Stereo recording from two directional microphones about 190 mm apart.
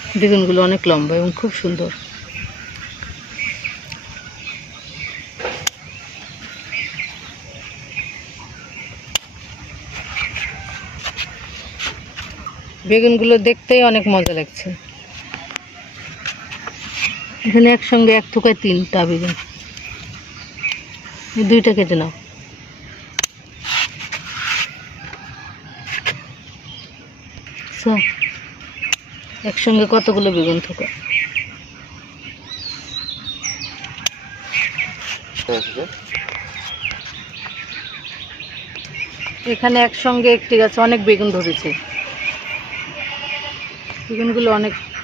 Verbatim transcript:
বেগুনগুলো অনেক লম্বা এবং খুব সুন্দর। বেগুনগুলো দেখতেই অনেক মজা লাগছে। এখানে একসঙ্গে এক থোকায় তিনটা বেগুন, দুইটা কেটে নাও। একসঙ্গে কতগুলো বেগুন থোকা। এখানে একসঙ্গে একটি গাছে অনেক বেগুন ধরেছে। বেগুনগুলো অনেক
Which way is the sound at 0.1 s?
35° left (ahead or behind).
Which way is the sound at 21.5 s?
35° left (ahead or behind).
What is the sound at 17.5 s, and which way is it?
Speech, 55° left (ahead or behind).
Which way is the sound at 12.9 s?
40° left (ahead or behind).